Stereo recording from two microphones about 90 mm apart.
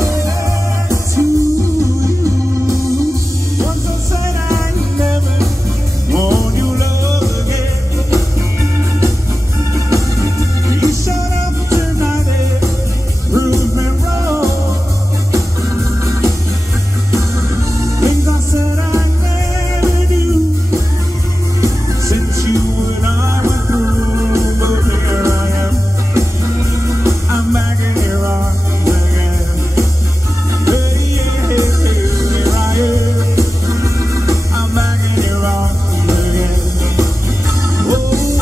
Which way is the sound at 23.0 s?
30° right (ahead or behind).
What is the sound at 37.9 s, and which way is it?
Music, 35° right (ahead or behind).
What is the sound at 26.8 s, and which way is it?
Music, 30° right (ahead or behind).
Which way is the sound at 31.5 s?
35° right (ahead or behind).